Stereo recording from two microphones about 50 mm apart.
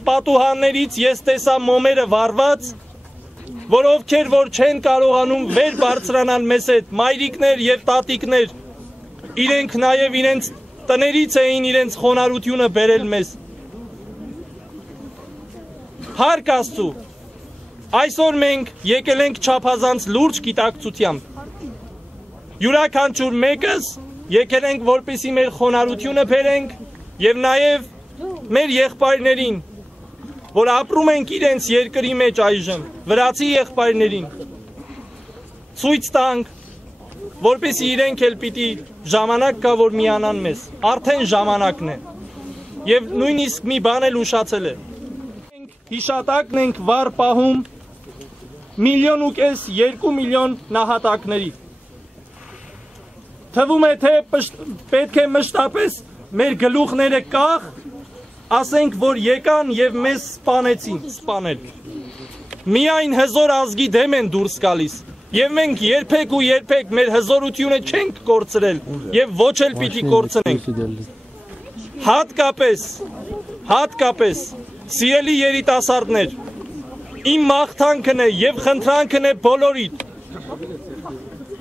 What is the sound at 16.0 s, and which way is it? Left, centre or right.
A man's voice, centre.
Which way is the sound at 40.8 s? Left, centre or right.
Centre.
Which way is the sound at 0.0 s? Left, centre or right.
Centre.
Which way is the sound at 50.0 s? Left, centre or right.
Centre.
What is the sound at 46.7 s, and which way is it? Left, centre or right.
A man's voice, right.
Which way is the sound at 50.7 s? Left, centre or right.
Right.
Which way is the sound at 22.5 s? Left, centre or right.
Centre.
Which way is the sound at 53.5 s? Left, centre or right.
Right.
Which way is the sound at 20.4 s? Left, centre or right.
Centre.